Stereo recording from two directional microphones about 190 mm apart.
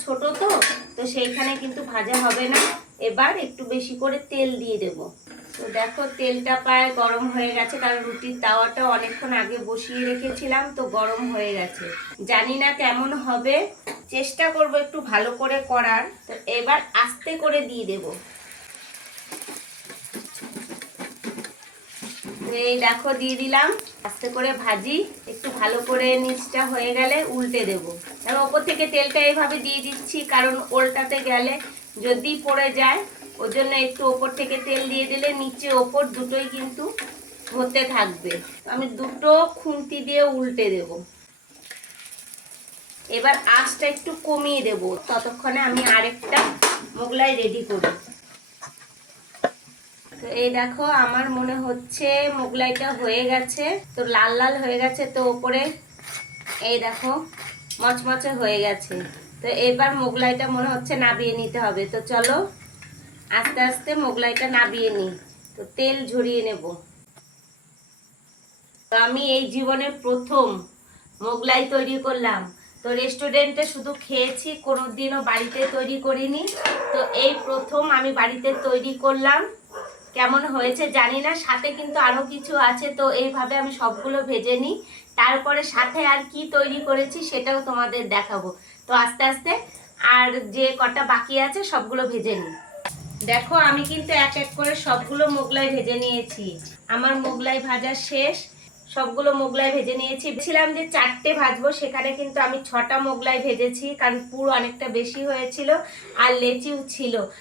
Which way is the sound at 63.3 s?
50° right (ahead or behind).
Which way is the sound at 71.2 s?
25° right (ahead or behind).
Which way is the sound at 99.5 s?
25° right (ahead or behind).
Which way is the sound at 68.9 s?
45° right (ahead or behind).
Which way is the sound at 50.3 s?
55° right (ahead or behind).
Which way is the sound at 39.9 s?
50° right (ahead or behind).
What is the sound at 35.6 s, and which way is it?
Speech, 45° right (ahead or behind).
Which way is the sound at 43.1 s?
50° right (ahead or behind).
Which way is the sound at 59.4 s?
55° right (ahead or behind).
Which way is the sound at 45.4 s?
50° right (ahead or behind).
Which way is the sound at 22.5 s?
45° right (ahead or behind).